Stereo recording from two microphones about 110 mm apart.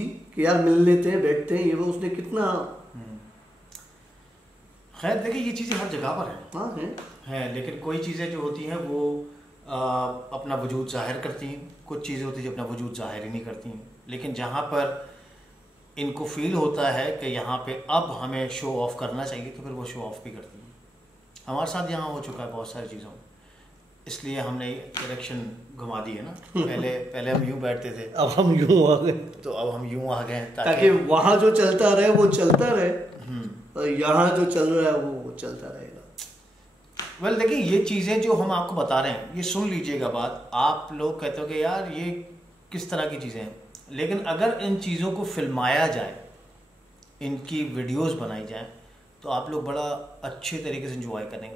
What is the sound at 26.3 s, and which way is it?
A man's voice, 15° right (ahead or behind).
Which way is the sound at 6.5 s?
15° right (ahead or behind).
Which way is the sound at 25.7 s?
5° left (ahead or behind).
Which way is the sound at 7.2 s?
5° left (ahead or behind).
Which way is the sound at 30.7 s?
10° right (ahead or behind).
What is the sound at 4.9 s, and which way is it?
Speech, 5° left (ahead or behind).